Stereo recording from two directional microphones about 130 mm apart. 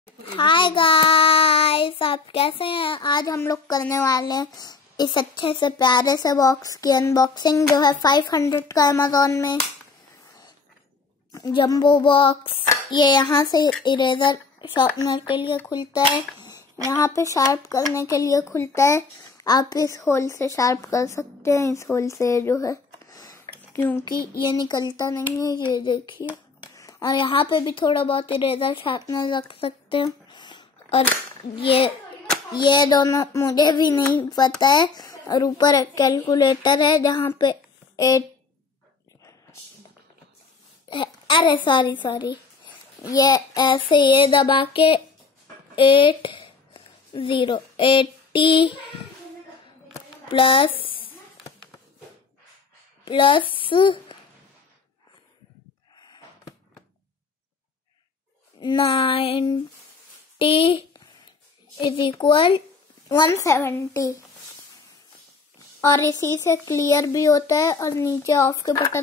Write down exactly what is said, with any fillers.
Hi guys, आप कैसे हैं। आज हम लोग करने वाले हैं इस अच्छे से प्यारे से बॉक्स की अनबॉक्सिंग, जो है पाँच सौ का अमेज़न में जंबो बॉक्स। ये यहाँ से इरेजर शार्पनर के लिए खुलता है, यहाँ पे शार्प करने के लिए खुलता है। आप इस होल से शार्प कर सकते हैं, इस होल से जो है, क्योंकि ये निकलता नहीं है, ये देखिए। और यहाँ पे भी थोड़ा बहुत इरेजर शार्पनर रख सकते हैं। और ये ये दोनों मुझे भी नहीं पता है। और ऊपर एक कैलकुलेटर है जहाँ पे एट अरे सॉरी सॉरी ये ऐसे ये दबा के eight zero eighty plus plus ninety is equal one seventy. और इसी से क्लियर भी होता है। और नीचे ऑफ के बटन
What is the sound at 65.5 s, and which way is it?
Speech, 25° left (ahead or behind).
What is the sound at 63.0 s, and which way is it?
A woman's voice, 35° left (ahead or behind).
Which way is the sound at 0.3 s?
40° left (ahead or behind).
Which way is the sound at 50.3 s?
45° left (ahead or behind).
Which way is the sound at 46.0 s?
40° left (ahead or behind).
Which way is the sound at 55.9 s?
35° left (ahead or behind).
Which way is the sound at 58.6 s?
35° left (ahead or behind).